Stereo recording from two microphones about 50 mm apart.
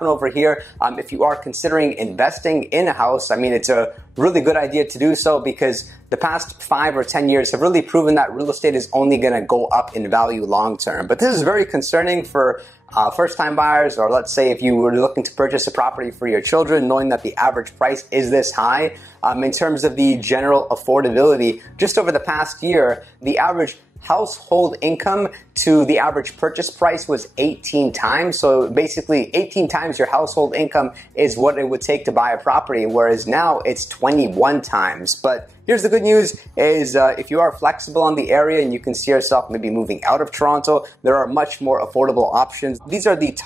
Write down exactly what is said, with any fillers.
over here. Um, if you are considering investing in a house, I mean, it's a really good idea to do so because the past five or ten years have really proven that real estate is only going to go up in value long term. But this is very concerning for uh, first-time buyers, or let's say if you were looking to purchase a property for your children, knowing that the average price is this high. Um, in terms of the general affordability, just over the past year, the average household income to the average purchase price was eighteen times. So basically eighteen times your household income is what it would take to buy a property, whereas now it's twenty-one times. But here's the good news is uh, if you are flexible on the area and you can see yourself maybe moving out of Toronto, there are much more affordable options. These are the top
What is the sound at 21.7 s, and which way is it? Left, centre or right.
Speech, right.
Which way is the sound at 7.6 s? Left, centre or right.
Right.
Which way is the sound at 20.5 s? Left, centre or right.
Right.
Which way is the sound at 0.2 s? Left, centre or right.
Right.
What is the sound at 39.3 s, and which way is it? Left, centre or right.
Speech, right.